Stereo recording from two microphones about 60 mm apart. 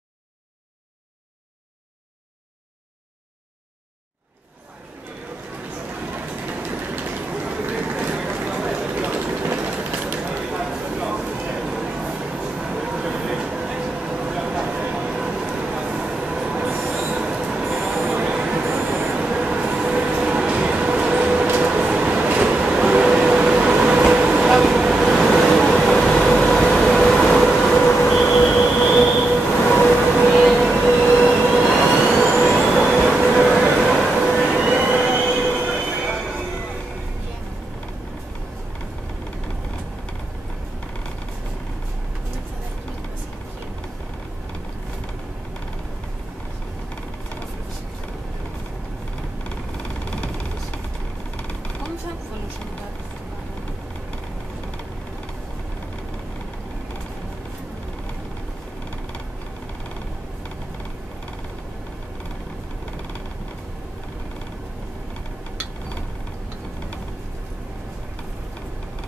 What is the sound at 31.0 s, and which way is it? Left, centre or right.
Train, centre.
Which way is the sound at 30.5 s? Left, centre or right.
Centre.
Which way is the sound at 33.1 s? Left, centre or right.
Centre.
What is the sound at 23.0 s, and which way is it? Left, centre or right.
Train, centre.